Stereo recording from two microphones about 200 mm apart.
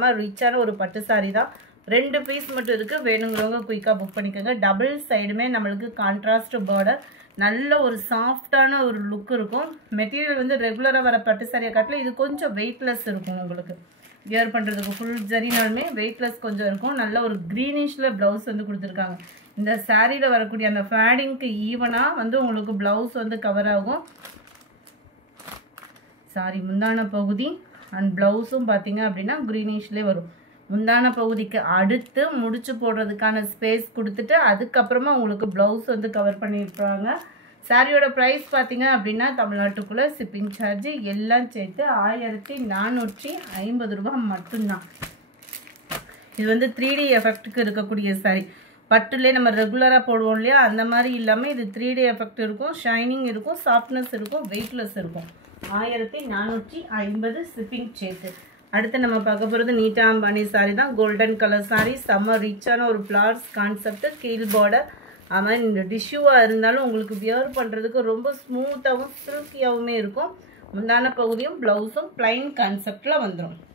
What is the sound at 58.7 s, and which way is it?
A woman's voice, 75° right (ahead or behind).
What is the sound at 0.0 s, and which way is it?
Speech, 75° right (ahead or behind).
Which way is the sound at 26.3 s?
75° right (ahead or behind).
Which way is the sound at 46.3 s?
80° right.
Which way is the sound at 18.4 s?
70° right (ahead or behind).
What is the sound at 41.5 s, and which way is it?
A woman's voice, 75° right (ahead or behind).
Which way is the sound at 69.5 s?
75° right (ahead or behind).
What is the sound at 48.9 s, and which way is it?
Speech, 75° right (ahead or behind).